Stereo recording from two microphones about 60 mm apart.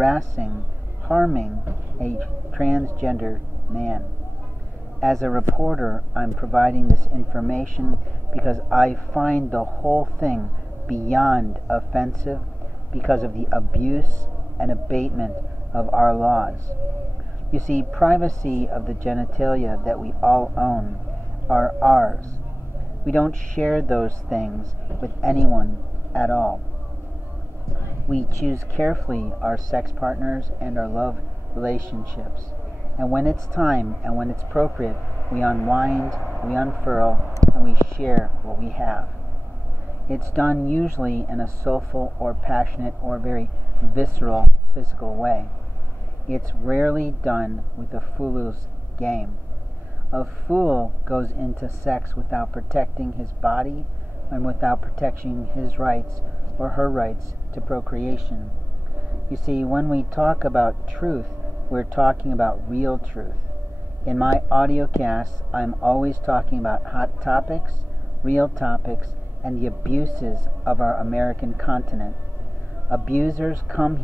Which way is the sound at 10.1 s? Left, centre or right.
Centre.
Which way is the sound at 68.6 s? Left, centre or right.
Centre.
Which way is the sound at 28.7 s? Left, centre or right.
Centre.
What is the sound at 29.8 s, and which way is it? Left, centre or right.
Speech, centre.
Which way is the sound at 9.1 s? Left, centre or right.
Centre.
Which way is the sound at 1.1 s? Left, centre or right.
Right.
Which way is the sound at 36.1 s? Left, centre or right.
Centre.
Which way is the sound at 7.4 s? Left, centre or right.
Centre.